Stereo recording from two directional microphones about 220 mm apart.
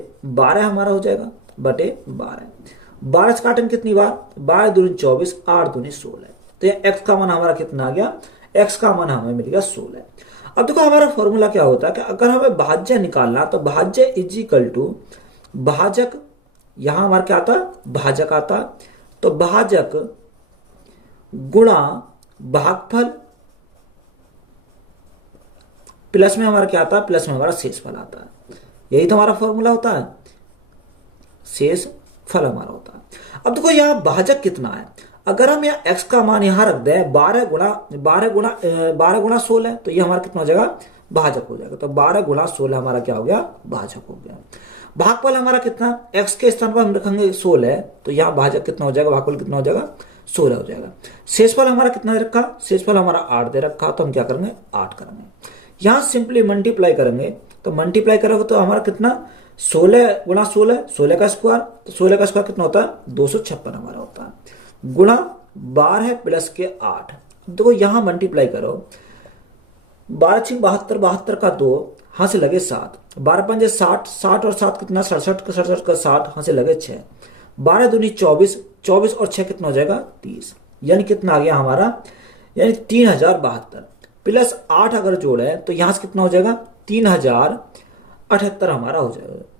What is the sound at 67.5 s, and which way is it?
Speech, 40° right (ahead or behind).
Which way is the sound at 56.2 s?
45° right (ahead or behind).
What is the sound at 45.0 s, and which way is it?
Speech, 40° right (ahead or behind).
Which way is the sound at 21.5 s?
45° right (ahead or behind).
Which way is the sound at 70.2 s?
50° right (ahead or behind).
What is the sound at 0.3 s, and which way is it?
Speech, 45° right (ahead or behind).